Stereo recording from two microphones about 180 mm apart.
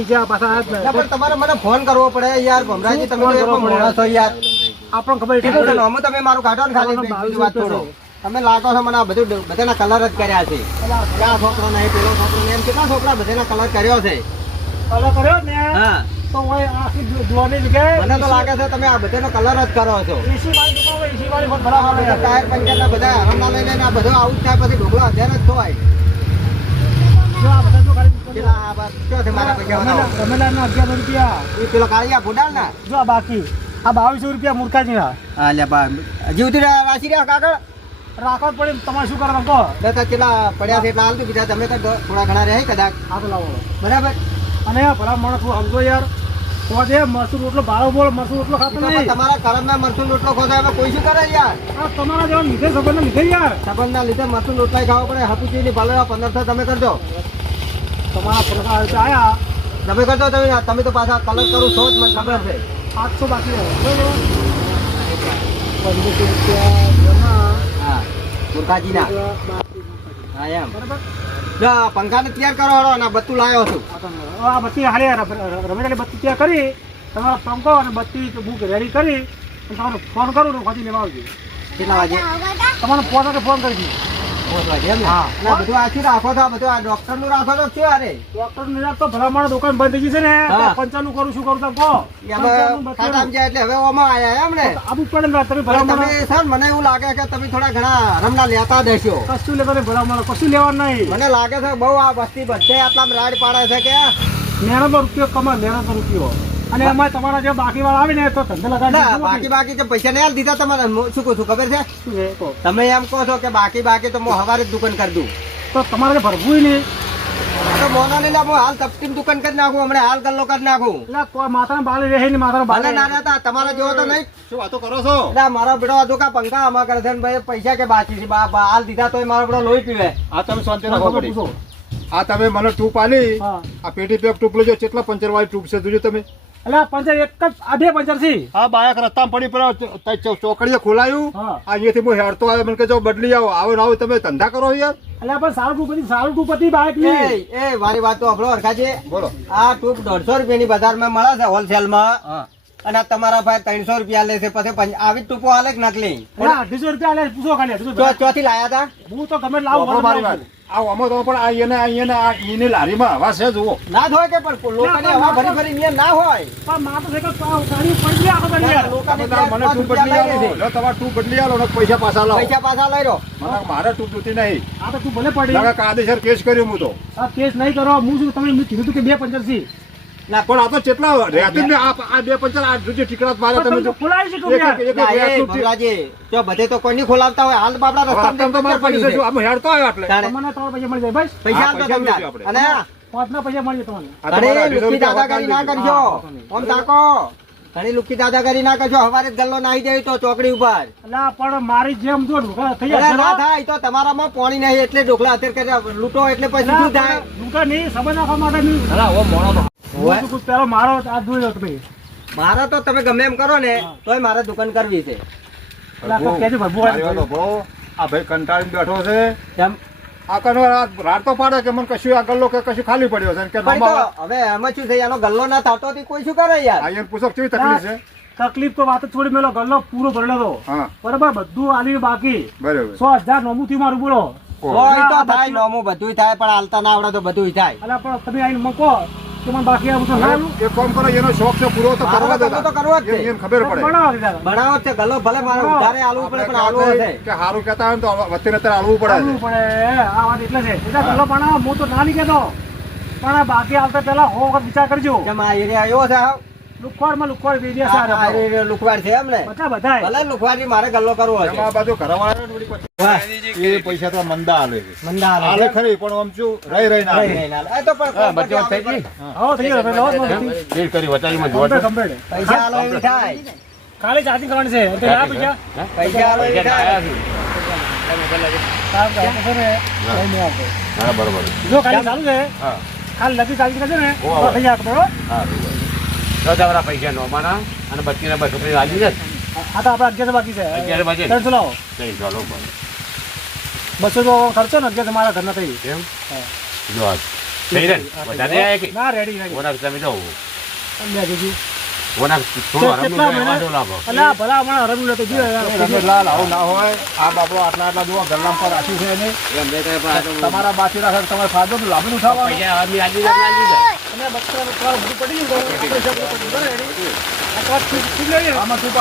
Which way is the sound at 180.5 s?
25° right (ahead or behind).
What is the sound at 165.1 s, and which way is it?
Speech, 25° right (ahead or behind).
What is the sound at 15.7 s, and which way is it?
Speech, 60° right (ahead or behind).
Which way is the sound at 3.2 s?
5° right (ahead or behind).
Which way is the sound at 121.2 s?
Centre (ahead or behind).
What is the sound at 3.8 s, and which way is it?
Speech, 25° right (ahead or behind).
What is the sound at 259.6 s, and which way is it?
Speech, 10° right (ahead or behind).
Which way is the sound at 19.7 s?
20° right (ahead or behind).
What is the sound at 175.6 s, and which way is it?
A man's voice, 15° right (ahead or behind).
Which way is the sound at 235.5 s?
20° right (ahead or behind).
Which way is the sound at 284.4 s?
Centre (ahead or behind).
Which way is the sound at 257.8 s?
25° right (ahead or behind).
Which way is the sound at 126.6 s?
25° right (ahead or behind).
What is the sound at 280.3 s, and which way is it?
Speech, 35° right (ahead or behind).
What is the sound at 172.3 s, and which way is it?
Speech, 35° right (ahead or behind).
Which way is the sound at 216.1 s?
10° right (ahead or behind).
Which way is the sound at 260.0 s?
30° right (ahead or behind).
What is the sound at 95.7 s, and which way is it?
Speech, 25° right (ahead or behind).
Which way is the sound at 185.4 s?
35° right (ahead or behind).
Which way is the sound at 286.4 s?
5° left (ahead or behind).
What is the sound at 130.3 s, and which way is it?
Speech, 10° right (ahead or behind).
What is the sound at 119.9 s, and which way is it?
Speech, 40° right (ahead or behind).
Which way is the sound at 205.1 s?
35° right (ahead or behind).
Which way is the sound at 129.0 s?
10° right (ahead or behind).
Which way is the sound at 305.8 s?
20° right (ahead or behind).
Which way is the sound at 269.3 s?
5° right (ahead or behind).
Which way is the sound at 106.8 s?
Centre (ahead or behind).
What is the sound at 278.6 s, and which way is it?
Speech, 50° right (ahead or behind).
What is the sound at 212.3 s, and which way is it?
Speech, 55° right (ahead or behind).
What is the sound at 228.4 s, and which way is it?
Speech, 10° right (ahead or behind).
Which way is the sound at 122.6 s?
15° right (ahead or behind).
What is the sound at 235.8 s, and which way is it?
Speech, 30° right (ahead or behind).